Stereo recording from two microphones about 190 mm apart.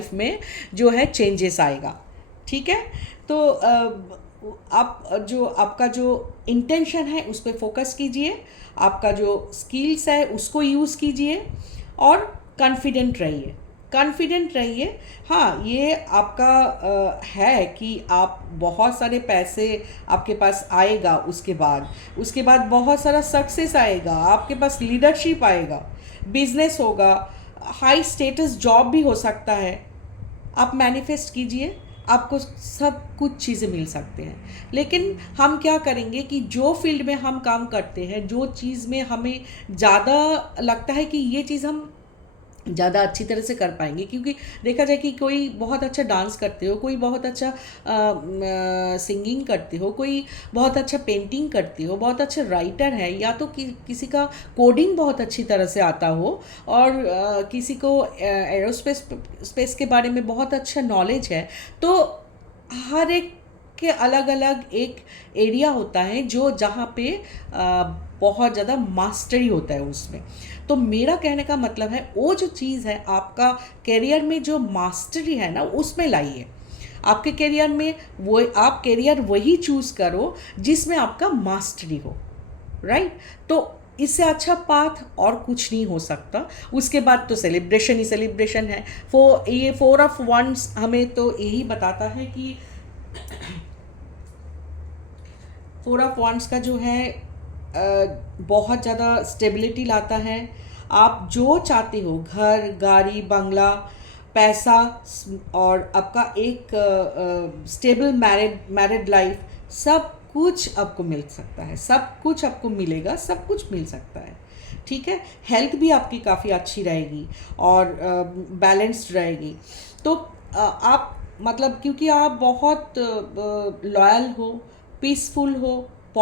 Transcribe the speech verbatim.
में जो है चेंजेस आएगा। ठीक है, तो आप जो आपका जो इंटेंशन है उस पर फोकस कीजिए, आपका जो स्किल्स है उसको यूज़ कीजिए और कॉन्फिडेंट रहिए, कॉन्फिडेंट रहिए। हाँ, ये आपका आ, है कि आप बहुत सारे पैसे आपके पास आएगा, उसके बाद उसके बाद बहुत सारा सक्सेस आएगा, आपके पास लीडरशिप आएगा, बिजनेस होगा, हाई स्टेटस जॉब भी हो सकता है। आप मैनिफेस्ट कीजिए, आपको सब कुछ चीज़ें मिल सकते हैं। लेकिन हम क्या करेंगे कि जो फील्ड में हम काम करते हैं, जो चीज़ में हमें ज़्यादा लगता है कि ये चीज़ हम ज़्यादा अच्छी तरह से कर पाएंगे, क्योंकि देखा जाए कि कोई बहुत अच्छा डांस करते हो, कोई बहुत अच्छा आ, आ, सिंगिंग करते हो, कोई बहुत अच्छा पेंटिंग करते हो, बहुत अच्छा राइटर है, या तो कि, किसी का कोडिंग बहुत अच्छी तरह से आता हो, और आ, किसी को एरोस्पेस स्पेस के बारे में बहुत अच्छा नॉलेज है। तो हर एक के अलग अलग एक एरिया होता है जो जहाँ पे आ, बहुत ज़्यादा मास्टरी होता है उसमें। तो मेरा कहने का मतलब है वो जो चीज़ है आपका करियर में जो मास्टरी है ना, उसमें लाइए। आपके करियर में वो आप करियर वही चूज़ करो जिसमें आपका मास्टरी हो, राइट। तो इससे अच्छा पाथ और कुछ नहीं हो सकता। उसके बाद तो सेलिब्रेशन ही सेलिब्रेशन है। फो ये फोर ऑफ वंस हमें तो यही बताता है कि फोर ऑफ वंस का जो है Uh, बहुत ज़्यादा स्टेबिलिटी लाता है। आप जो चाहते हो, घर, गाड़ी, बंगला, पैसा, और आपका एक स्टेबल मैरिड मैरिड लाइफ, सब कुछ आपको मिल सकता है, सब कुछ आपको मिलेगा, सब कुछ मिल सकता है। ठीक है, हेल्थ भी आपकी काफ़ी अच्छी रहेगी और बैलेंस्ड uh, रहेगी। तो uh, आप मतलब क्योंकि आप बहुत लॉयल uh, हो, पीसफुल हो,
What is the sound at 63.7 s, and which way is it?
A woman's voice, 50° left (ahead or behind).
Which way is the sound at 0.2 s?
50° left (ahead or behind).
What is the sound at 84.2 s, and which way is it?
A woman's voice, 50° left (ahead or behind).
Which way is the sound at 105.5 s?
55° left (ahead or behind).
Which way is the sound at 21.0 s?
55° left (ahead or behind).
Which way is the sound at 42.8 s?
50° left (ahead or behind).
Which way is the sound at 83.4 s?
50° left (ahead or behind).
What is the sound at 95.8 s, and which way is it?
A woman's voice, 55° left (ahead or behind).